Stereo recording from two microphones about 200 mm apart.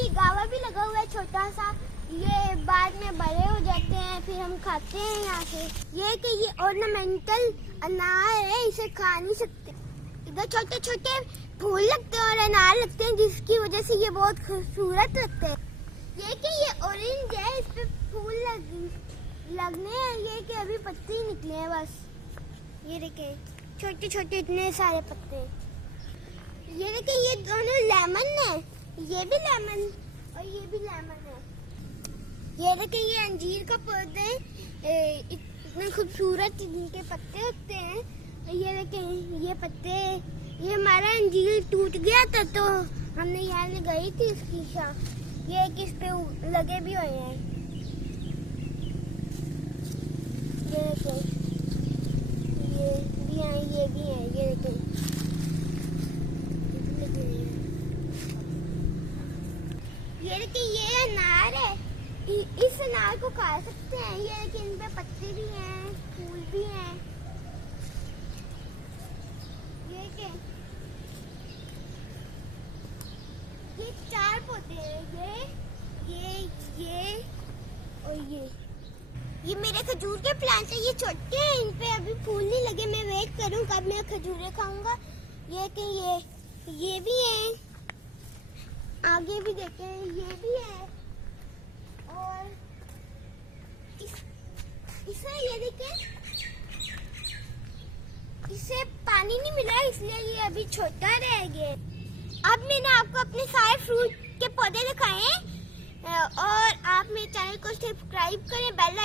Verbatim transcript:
गावा भी लगा हुआ है छोटा सा, ये बाद में बड़े हो जाते हैं फिर हम खाते हैं यहाँ से। ये कि ये ऑर्नामेंटल अनार है, इसे खा नहीं सकते। इधर छोटे छोटे फूल लगते हैं और अनार लगते हैं जिसकी वजह से ये बहुत खूबसूरत लगते हैं। ये कि ये ऑरेंज है, इस पे फूल लग, लगने हैं। ये कि अभी पत्ते ही निकले हैं बस। ये देखे छोटे छोटे इतने सारे पत्ते। ये देखे ये दोनों लेमन है, ये भी लेमन और ये भी लेमन है। ये देखे ये अंजीर का पौधा है, इतने खूबसूरत इनके पत्ते होते हैं। ये देखे ये पत्ते, ये हमारा अंजीर टूट गया था तो हमने यहाँ लगाई थी इसकी शाख। ये किस पे लगे भी हुए हैं। ये देखे ये भी हैं, ये भी हैं। ये देखे ये देखे ये अनार है, इस अनार को खा सकते हैं। ये देखे इन पे पत्ते भी हैं, फूल भी हैं। ये के ये चार पौधे हैं, ये ये ये और ये ये मेरे खजूर के प्लांट है। ये छोटे हैं, इन पे अभी फूल नहीं लगे। मैं वेट करूँ कब मैं खजूरें खाऊंगा। ये कि ये ये भी हैं, आगे भी देखें ये भी है। और इस इसे ये देखें, इसे पानी नहीं मिला इसलिए ये अभी छोटा रह गया। अब मैंने आपको अपने सारे फ्रूट के पौधे दिखाए हैं और आप मेरे चैनल को सब्सक्राइब करें, बेल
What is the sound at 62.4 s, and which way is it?
Speech, 20° right (ahead or behind).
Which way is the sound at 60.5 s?
Centre (ahead or behind).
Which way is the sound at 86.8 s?
30° left (ahead or behind).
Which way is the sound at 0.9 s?
Centre (ahead or behind).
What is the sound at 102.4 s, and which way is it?
Speech, 5° left (ahead or behind).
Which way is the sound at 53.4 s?
15° right (ahead or behind).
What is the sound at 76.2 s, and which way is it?
Child singing, 30° right (ahead or behind).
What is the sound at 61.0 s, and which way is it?
Children playing, 25° right (ahead or behind).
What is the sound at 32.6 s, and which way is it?
Speech, 25° right (ahead or behind).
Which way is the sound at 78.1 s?
30° right (ahead or behind).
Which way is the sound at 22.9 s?
40° right (ahead or behind).